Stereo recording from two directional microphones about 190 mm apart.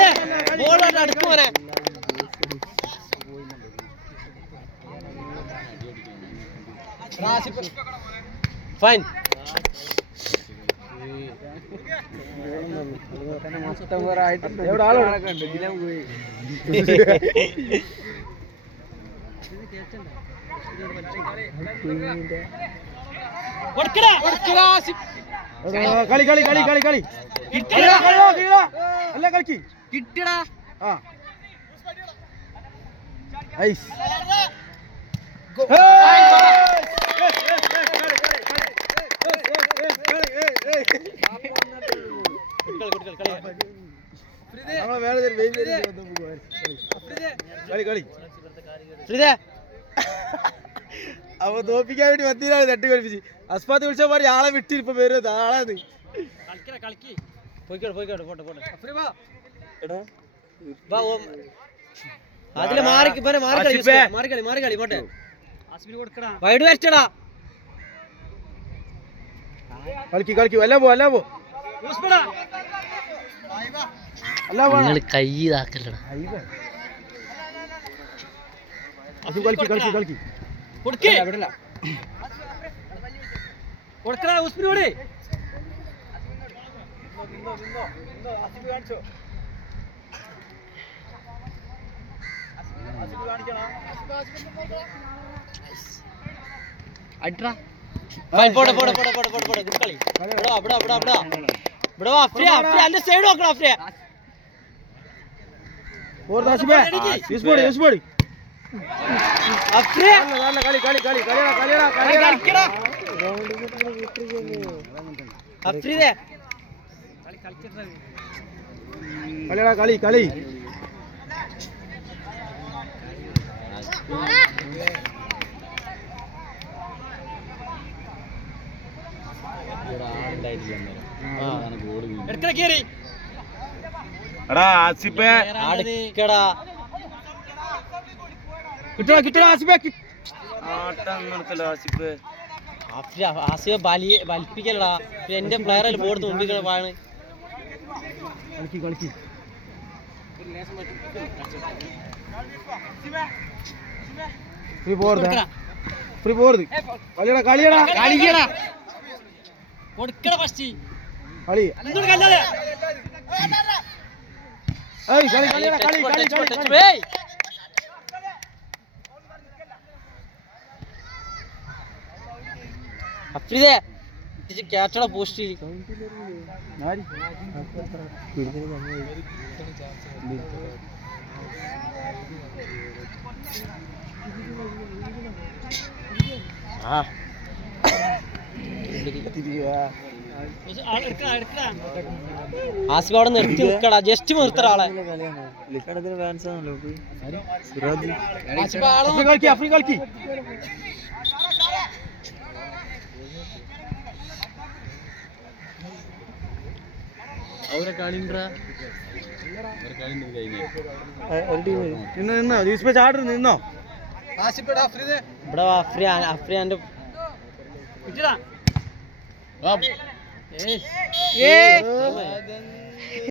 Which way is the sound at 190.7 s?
40° left (ahead or behind).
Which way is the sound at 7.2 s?
45° left (ahead or behind).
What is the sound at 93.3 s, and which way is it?
Vehicle, 55° left (ahead or behind).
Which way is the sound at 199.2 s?
30° right (ahead or behind).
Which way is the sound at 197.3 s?
45° left (ahead or behind).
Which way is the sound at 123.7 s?
40° left (ahead or behind).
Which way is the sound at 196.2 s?
50° right (ahead or behind).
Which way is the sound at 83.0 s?
60° left (ahead or behind).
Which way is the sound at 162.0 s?
45° left (ahead or behind).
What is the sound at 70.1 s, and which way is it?
Speech, 30° right (ahead or behind).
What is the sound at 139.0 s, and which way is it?
Speech, 50° right (ahead or behind).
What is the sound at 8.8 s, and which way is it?
Speech, 45° left (ahead or behind).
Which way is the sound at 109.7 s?
50° left (ahead or behind).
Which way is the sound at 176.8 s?
35° right (ahead or behind).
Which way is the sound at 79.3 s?
40° left (ahead or behind).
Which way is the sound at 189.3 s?
35° right (ahead or behind).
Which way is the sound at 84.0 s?
50° left (ahead or behind).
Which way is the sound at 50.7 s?
40° right (ahead or behind).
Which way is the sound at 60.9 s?
50° left (ahead or behind).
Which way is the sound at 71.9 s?
60° left (ahead or behind).